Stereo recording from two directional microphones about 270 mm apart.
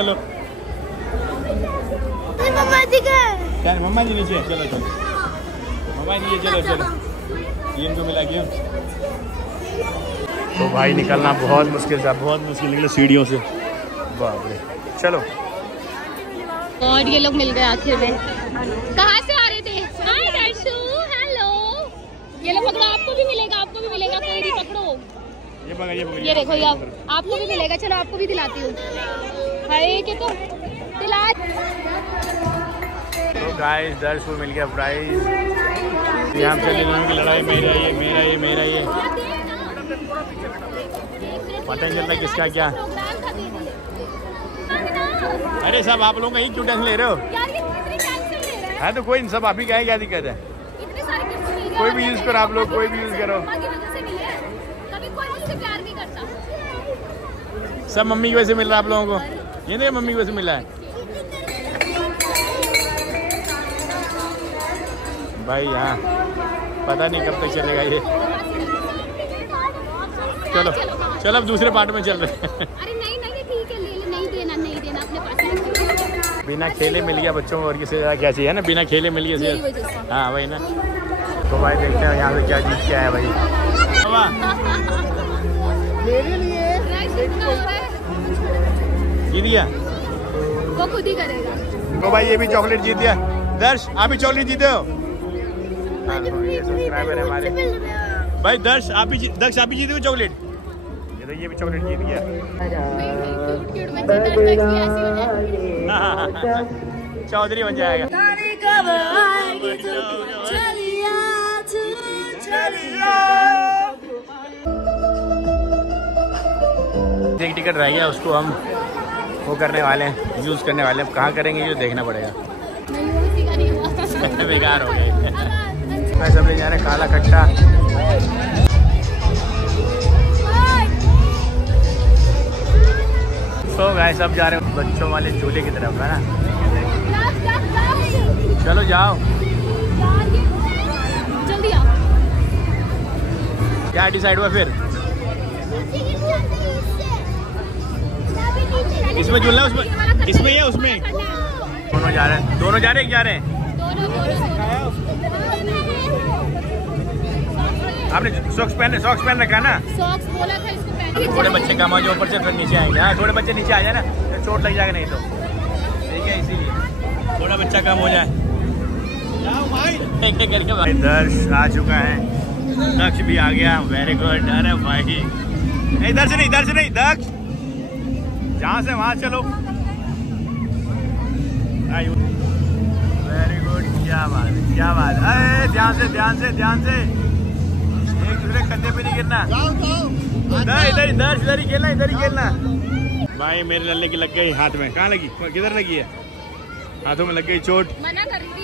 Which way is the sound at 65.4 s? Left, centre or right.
Centre.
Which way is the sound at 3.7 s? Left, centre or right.
Centre.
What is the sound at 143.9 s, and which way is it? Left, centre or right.
Speech, centre.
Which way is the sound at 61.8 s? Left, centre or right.
Right.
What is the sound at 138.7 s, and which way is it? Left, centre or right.
Speech, centre.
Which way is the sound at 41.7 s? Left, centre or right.
Centre.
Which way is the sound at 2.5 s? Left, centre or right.
Centre.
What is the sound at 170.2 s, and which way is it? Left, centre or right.
Speech, centre.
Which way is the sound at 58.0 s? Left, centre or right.
Centre.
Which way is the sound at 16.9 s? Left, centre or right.
Centre.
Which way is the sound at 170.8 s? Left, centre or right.
Centre.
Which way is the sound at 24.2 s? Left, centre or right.
Centre.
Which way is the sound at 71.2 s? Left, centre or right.
Right.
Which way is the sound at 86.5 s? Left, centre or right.
Centre.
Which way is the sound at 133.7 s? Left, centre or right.
Centre.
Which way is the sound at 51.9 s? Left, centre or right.
Centre.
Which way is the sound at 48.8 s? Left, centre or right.
Centre.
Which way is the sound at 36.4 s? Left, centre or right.
Centre.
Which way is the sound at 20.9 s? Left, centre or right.
Centre.